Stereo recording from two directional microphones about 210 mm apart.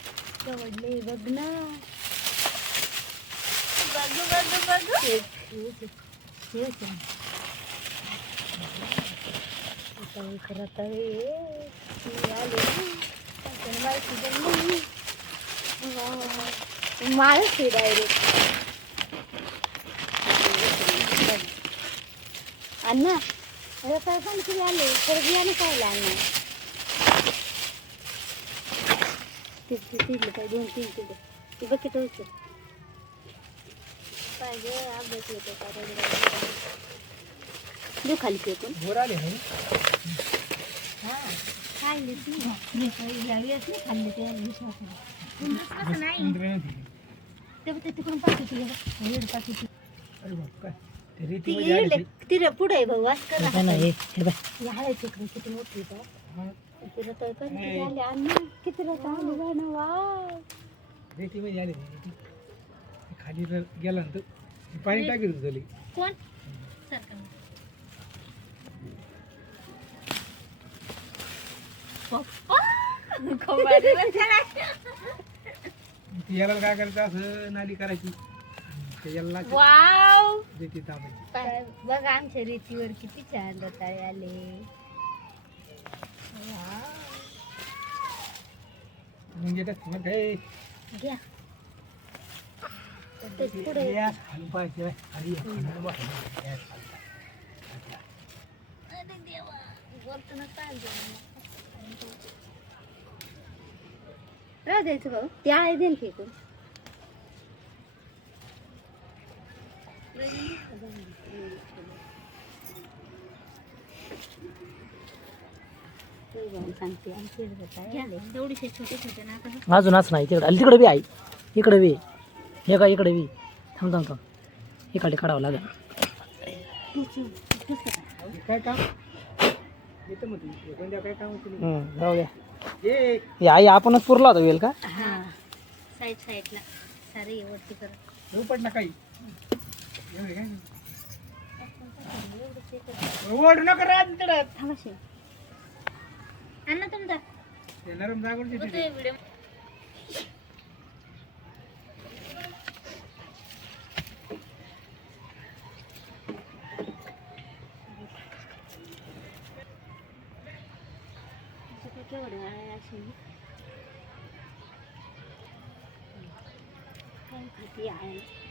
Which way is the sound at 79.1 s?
45° right (ahead or behind).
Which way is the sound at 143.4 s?
50° left (ahead or behind).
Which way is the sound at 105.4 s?
45° right (ahead or behind).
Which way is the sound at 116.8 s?
15° left (ahead or behind).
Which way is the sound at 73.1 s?
40° right (ahead or behind).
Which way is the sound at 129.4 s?
30° left (ahead or behind).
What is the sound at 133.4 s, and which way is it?
Speech, 20° left (ahead or behind).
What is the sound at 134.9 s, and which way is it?
Speech, 40° left (ahead or behind).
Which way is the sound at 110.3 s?
35° left (ahead or behind).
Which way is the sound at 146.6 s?
55° left (ahead or behind).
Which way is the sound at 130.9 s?
30° left (ahead or behind).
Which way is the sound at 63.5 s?
55° right (ahead or behind).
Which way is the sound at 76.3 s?
50° right (ahead or behind).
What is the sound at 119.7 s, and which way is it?
Speech, 15° left (ahead or behind).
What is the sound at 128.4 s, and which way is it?
Speech, 35° left (ahead or behind).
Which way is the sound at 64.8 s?
30° right (ahead or behind).